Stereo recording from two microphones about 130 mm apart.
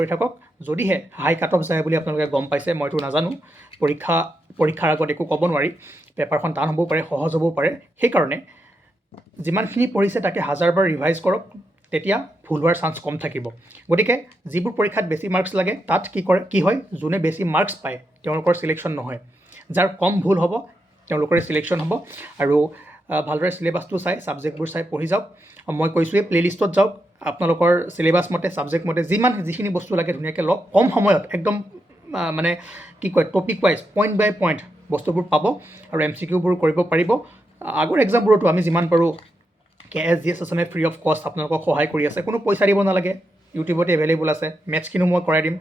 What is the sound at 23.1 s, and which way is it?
Speech, 15° right (ahead or behind).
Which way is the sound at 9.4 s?
15° right (ahead or behind).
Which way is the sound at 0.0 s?
15° right (ahead or behind).